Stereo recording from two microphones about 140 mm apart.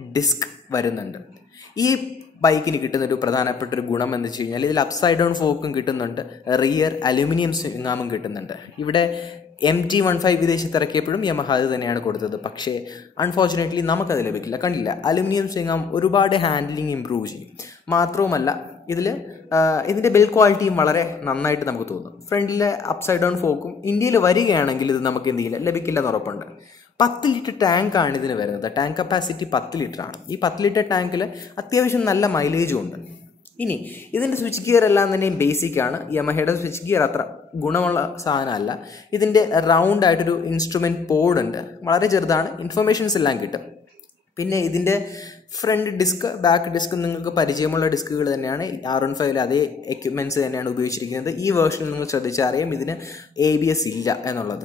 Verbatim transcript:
Disk വരുന്നുണ്ട്. ഈ ബൈക്കിന് കിട്ടുന്നൊരു പ്രധാനപ്പെട്ട ഒരു ഗുണം എന്ന് വെച്ച് കഴിഞ്ഞാൽ ഇതിൽ അപ്സൈഡ് ഡൗൺ ഫോക്കും കിട്ടുന്നുണ്ട്, റിയർ അലുമിനിയം സ്വിംഗ് ആമും കിട്ടുന്നുണ്ട്. ഇവിടെ എം ടി വൺ ഫൈവ് വിദേശത്ത് ഇറക്കിയപ്പോഴും യമഹ അത് തന്നെയാണ് കൊടുത്തത്. പക്ഷേ അൺഫോർച്ചുനേറ്റ്ലി നമുക്കത് ലഭിക്കില്ല. കണ്ടില്ല, അലുമിനിയം സ്വിംഗ് ആം ഒരുപാട് ഹാൻഡ്ലിങ് ഇമ്പ്രൂവ് ചെയ്യും. മാത്രവുമല്ല ഇതിൽ ഇതിൻ്റെ ബിൽഡ് ക്വാളിറ്റിയും വളരെ നന്നായിട്ട് നമുക്ക് തോന്നും. ഫ്രണ്ടിലെ അപ്സൈഡ് ഡൗൺ ഫോക്കും ഇന്ത്യയിൽ വരികയാണെങ്കിൽ ഇത് നമുക്ക് എന്ത് ചെയ്യില്ല, ലഭിക്കില്ലെന്ന് ഉറപ്പുണ്ട്. പത്ത് ലിറ്റർ ടാങ്കാണ് ഇതിന് വരുന്നത്. ടാങ്ക് കപ്പാസിറ്റി പത്ത് ലിറ്റർ ആണ്. ഈ പത്ത് ലിറ്റർ ടാങ്കിൽ അത്യാവശ്യം നല്ല മൈലേജും ഉണ്ട്. ഇനി ഇതിൻ്റെ സ്വിച്ച് ഗിയർ എല്ലാം തന്നെയും ബേസിക് ആണ്. യമഹയുടെ സ്വിച്ച് ഗിയർ അത്ര ഗുണമുള്ള സാധനമല്ല. ഇതിൻ്റെ റൗണ്ട് ആയിട്ടൊരു ഇൻസ്ട്രുമെൻറ്റ് പോഡ് ഉണ്ട്, വളരെ ചെറുതാണ്, ഇൻഫർമേഷൻസ് എല്ലാം കിട്ടും. പിന്നെ ഇതിൻ്റെ ഫ്രണ്ട് ഡിസ്ക് ബാക്ക് ഡിസ്ക് നിങ്ങൾക്ക് പരിചയമുള്ള ഡിസ്കുകൾ തന്നെയാണ്. ആർ വൺ ഫൈവിൽ അതേ എക്യുപ്മെൻറ്റ്സ് തന്നെയാണ് ഉപയോഗിച്ചിരിക്കുന്നത്. ഈ വേർഷനിൽ നിങ്ങൾ ശ്രദ്ധിച്ചാൽ അറിയാം ഇതിന് എ ബി എസ് ഇല്ല എന്നുള്ളത്.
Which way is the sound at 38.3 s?
30° left (ahead or behind).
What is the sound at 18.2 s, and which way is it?
A woman's voice, 25° left (ahead or behind).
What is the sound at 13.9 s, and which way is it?
A man's voice, 20° left (ahead or behind).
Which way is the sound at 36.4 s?
20° left (ahead or behind).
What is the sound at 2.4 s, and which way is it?
A man's voice, 25° left (ahead or behind).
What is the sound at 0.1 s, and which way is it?
Speech, 25° left (ahead or behind).